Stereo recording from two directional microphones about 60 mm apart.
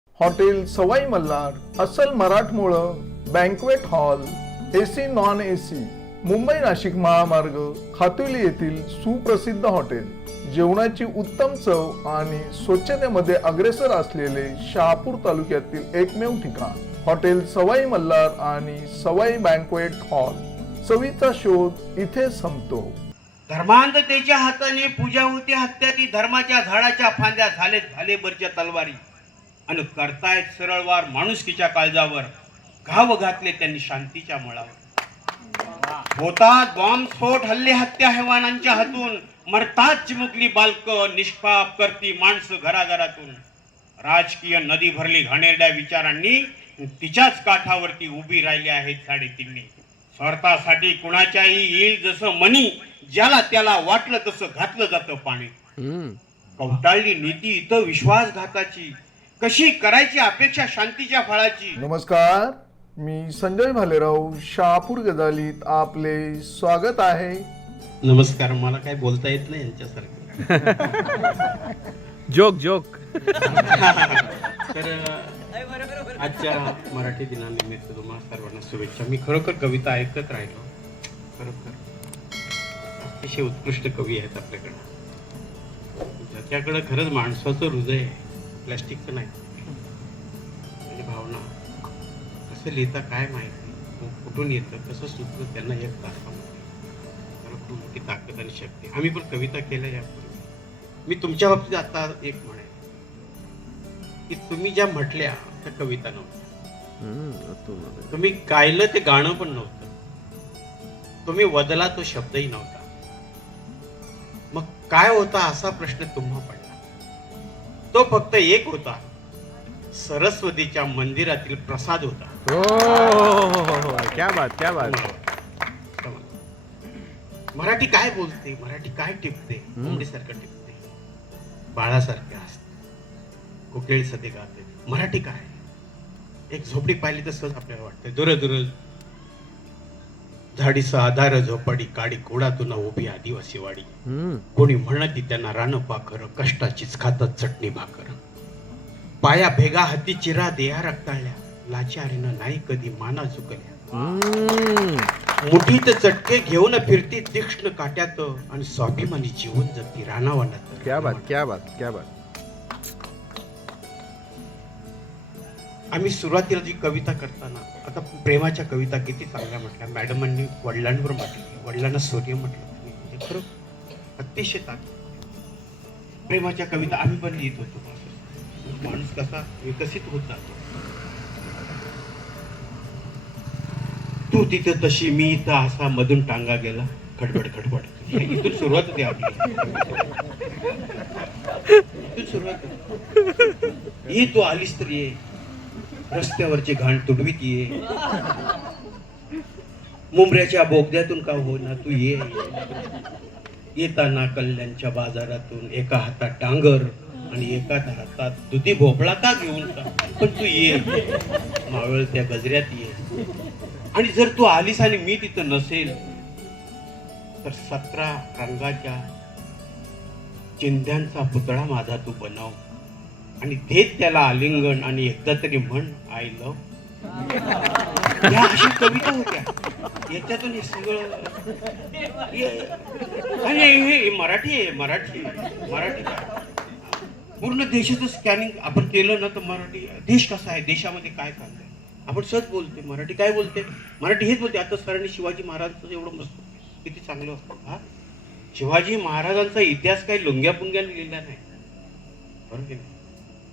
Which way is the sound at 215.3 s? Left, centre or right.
Right.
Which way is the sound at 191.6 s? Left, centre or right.
Right.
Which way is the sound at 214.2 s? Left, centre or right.
Right.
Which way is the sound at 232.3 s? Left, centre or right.
Right.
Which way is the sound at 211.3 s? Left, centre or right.
Centre.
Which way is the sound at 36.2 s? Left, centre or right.
Right.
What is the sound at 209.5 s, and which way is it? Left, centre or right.
Speech, centre.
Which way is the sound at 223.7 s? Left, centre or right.
Right.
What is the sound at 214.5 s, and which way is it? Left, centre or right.
Speech, centre.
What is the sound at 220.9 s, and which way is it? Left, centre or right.
A man's voice, right.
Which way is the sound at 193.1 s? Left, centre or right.
Right.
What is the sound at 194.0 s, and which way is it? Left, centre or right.
A man's voice, right.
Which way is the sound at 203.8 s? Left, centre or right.
Right.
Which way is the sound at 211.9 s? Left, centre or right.
Right.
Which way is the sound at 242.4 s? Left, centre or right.
Right.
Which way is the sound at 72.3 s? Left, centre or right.
Right.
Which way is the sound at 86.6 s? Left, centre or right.
Centre.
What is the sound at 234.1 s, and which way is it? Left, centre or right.
A man's voice, right.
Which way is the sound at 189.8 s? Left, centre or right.
Centre.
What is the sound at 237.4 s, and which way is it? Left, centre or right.
A man's voice, right.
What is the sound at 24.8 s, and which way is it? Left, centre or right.
A man's voice, right.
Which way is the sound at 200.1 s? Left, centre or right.
Right.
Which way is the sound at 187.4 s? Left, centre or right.
Centre.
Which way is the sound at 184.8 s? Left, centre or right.
Right.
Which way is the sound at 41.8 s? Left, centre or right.
Right.